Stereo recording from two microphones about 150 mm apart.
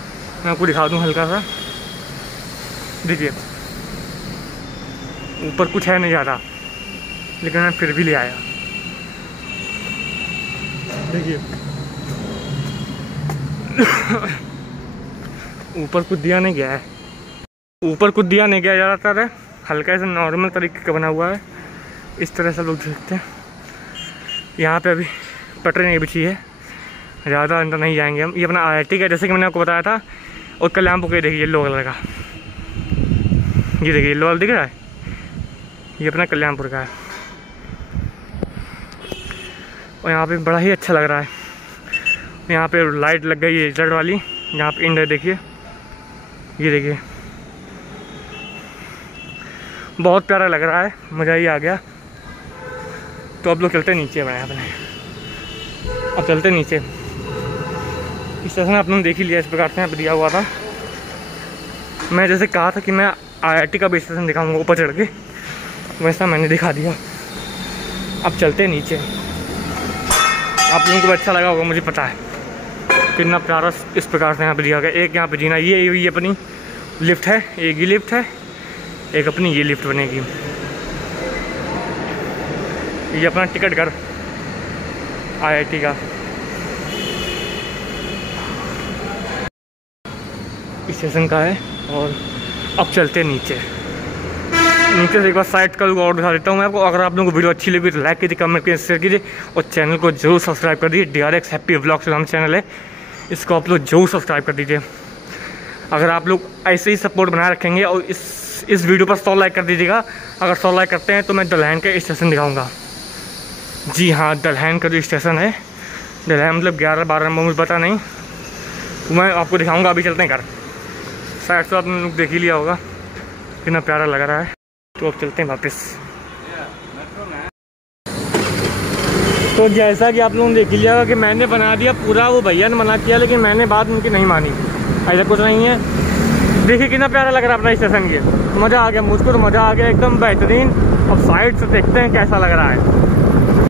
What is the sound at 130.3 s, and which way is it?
Speech, 45° left (ahead or behind).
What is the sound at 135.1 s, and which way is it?
Speech, 35° left (ahead or behind).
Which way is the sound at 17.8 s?
35° right (ahead or behind).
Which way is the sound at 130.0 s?
30° left (ahead or behind).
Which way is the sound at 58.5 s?
35° right (ahead or behind).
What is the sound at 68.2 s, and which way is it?
Speech, 25° right (ahead or behind).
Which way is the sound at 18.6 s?
20° right (ahead or behind).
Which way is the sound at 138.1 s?
25° left (ahead or behind).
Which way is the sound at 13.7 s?
25° right (ahead or behind).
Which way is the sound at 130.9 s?
20° left (ahead or behind).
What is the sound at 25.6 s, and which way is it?
A man's voice, 20° right (ahead or behind).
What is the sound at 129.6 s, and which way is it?
Speech, 45° left (ahead or behind).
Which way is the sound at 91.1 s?
35° right (ahead or behind).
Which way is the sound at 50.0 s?
25° right (ahead or behind).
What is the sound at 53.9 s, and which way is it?
Speech, 25° right (ahead or behind).